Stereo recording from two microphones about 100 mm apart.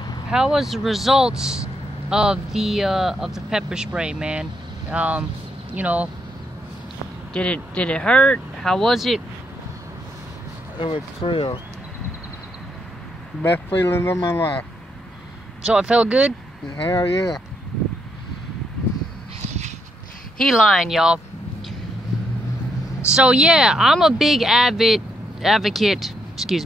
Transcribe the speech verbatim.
How was the results of the uh, of the pepper spray, man? Um, you know, did it did it hurt? How was it? It was thrill. Best feeling of my life. So it felt good? Hell yeah. He lying, y'all. So yeah, I'm a big avid advocate. Excuse me.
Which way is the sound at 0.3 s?
5° right (ahead or behind).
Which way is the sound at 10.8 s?
60° left (ahead or behind).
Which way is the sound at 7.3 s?
10° left (ahead or behind).